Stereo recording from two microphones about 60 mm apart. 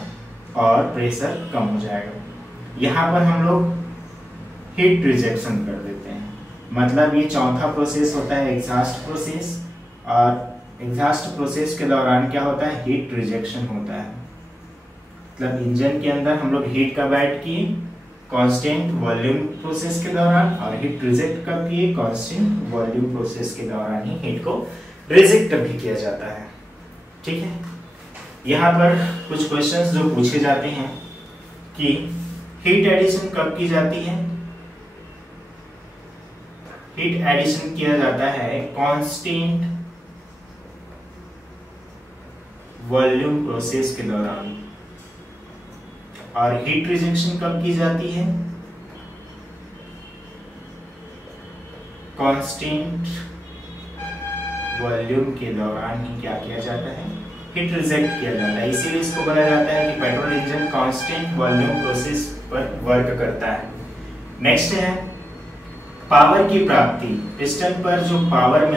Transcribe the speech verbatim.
और प्रेशर कम हो जाएगा। यहाँ पर हम लोग हीट रिजेक्शन कर देते हैं, मतलब ये चौथा प्रोसेस होता है एग्जॉस्ट प्रोसेस, और एग्जॉस्ट प्रोसेस के दौरान क्या होता है, हीट रिजेक्शन होता है। मतलब इंजन के अंदर हम लोग हीट कब ऐड किए, कांस्टेंट वॉल्यूम प्रोसेस के दौरान, और हीट रिजेक्ट कब किए, कांस्टेंट वॉल्यूम प्रोसेस के दौरान ही हीट को रिजेक्ट भी किया जाता है। ठीक है, यहाँ पर कुछ क्वेश्चंस जो पूछे जाते हैं कि हीट एडिशन कब की जाती है। हीट एडिशन किया जाता है कांस्टेंट वॉल्यूम प्रोसेस के दौरान, और हीट रिजेक्शन कब की जाती है, कांस्टेंट वॉल्यूम के दौरान ही क्या किया जाता है, हीट रिजेक्ट किया जाता है। इसीलिए इसको बोला जाता है कि petrol engine constant volume process पर वर्क करता है। नेक्स्ट है पावर की प्राप्ति। पिस्टन पर जो पावर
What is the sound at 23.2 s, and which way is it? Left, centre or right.
A man's voice, centre.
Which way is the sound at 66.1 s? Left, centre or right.
Centre.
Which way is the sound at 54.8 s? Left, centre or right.
Centre.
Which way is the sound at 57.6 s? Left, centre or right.
Centre.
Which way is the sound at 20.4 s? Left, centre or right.
Right.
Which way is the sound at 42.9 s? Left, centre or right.
Centre.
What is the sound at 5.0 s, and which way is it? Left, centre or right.
Speech, centre.